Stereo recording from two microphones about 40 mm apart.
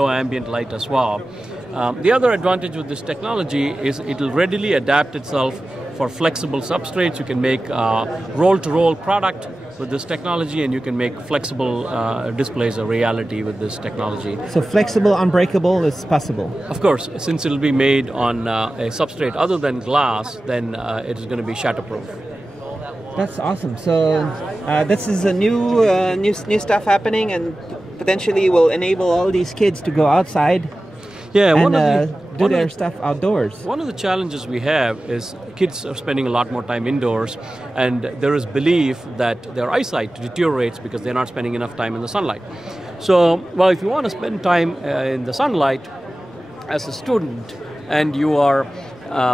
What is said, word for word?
ambient light as well. Um, the other advantage with this technology is it will readily adapt itself for flexible substrates. You can make uh, roll-to-roll product with this technology, and you can make flexible uh, displays a reality with this technology. So flexible, unbreakable is possible? Of course, since it will be made on uh, a substrate other than glass, then uh, it is going to be shatterproof. That's awesome. So uh, this is a new, uh, new, new stuff happening, and potentially will enable all these kids to go outside yeah, and one of the, uh, do one their of the, stuff outdoors. One of the challenges we have is kids are spending a lot more time indoors, and there is belief that their eyesight deteriorates because they're not spending enough time in the sunlight. So, well, if you want to spend time uh, in the sunlight as a student and you are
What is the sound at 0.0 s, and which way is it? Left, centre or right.
A man's voice, centre.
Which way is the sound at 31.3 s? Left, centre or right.
Centre.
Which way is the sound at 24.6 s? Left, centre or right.
Left.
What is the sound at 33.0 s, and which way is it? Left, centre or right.
Speech, left.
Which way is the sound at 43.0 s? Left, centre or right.
Centre.